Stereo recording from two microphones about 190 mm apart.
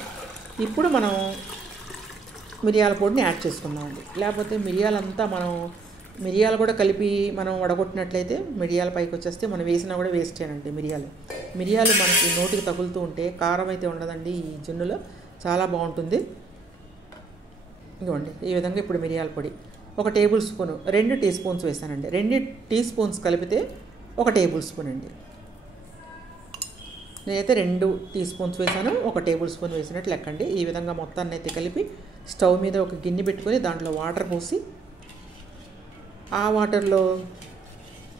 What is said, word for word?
ఇప్పుడు మనం మిరియాల పొడిని యాడ్ చేసుకుందామండి. లేకపోతే మిరియాలంతా మనం మిరియాలు కూడా కలిపి మనం వడగొట్టినట్లయితే మిరియాల పైకి వచ్చేస్తే మనం వేసినా కూడా వేస్టేనండి. మిరియాలు మిరియాలు మనకి నోటికి తగులుతూ ఉంటే కారం అయితే ఉండదండి. ఈ జున్నులో చాలా బాగుంటుంది. ఇదిగోండి ఈ విధంగా ఇప్పుడు మిరియాల పొడి ఒక టేబుల్ స్పూను రెండు టీ స్పూన్స్ వేసానండి. రెండు టీ స్పూన్స్ కలిపితే ఒక టేబుల్ స్పూన్ అండి. నేనైతే రెండు టీ స్పూన్స్ వేసాను, ఒక టేబుల్ స్పూన్ వేసినట్టు లెక్కండి. ఈ విధంగా మొత్తాన్ని అయితే కలిపి స్టవ్ మీద ఒక గిన్నె పెట్టుకొని దాంట్లో వాటర్ పోసి ఆ వాటర్లో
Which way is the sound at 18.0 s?
Centre (ahead or behind).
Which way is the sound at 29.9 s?
25° left (ahead or behind).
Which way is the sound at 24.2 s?
20° left (ahead or behind).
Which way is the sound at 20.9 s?
20° left (ahead or behind).